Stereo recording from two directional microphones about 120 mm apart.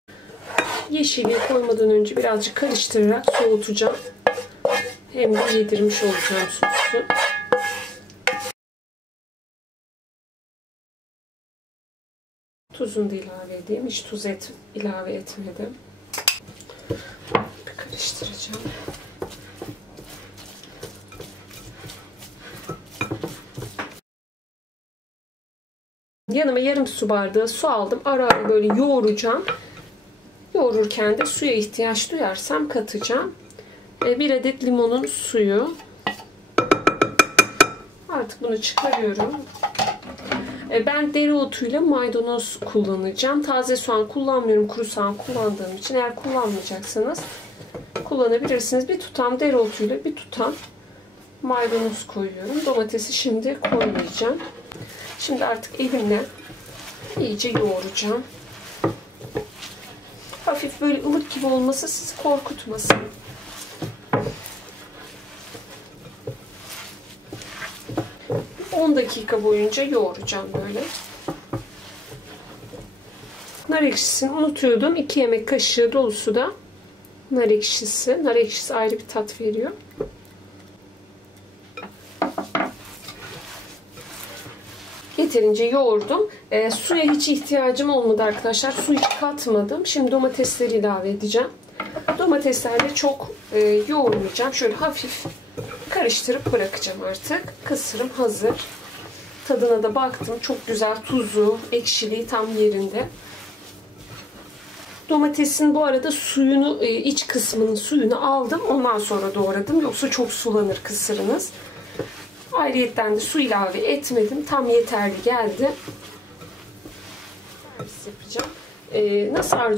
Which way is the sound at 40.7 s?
35° left (ahead or behind).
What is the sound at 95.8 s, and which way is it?
Speech, 30° left (ahead or behind).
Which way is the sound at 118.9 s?
25° left (ahead or behind).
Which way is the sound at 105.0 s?
25° left (ahead or behind).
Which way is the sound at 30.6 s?
35° left (ahead or behind).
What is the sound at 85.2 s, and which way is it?
Speech, 30° left (ahead or behind).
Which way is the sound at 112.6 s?
25° left (ahead or behind).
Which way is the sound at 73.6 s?
30° left (ahead or behind).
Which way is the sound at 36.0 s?
5° left (ahead or behind).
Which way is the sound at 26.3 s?
35° left (ahead or behind).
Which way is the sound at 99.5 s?
25° left (ahead or behind).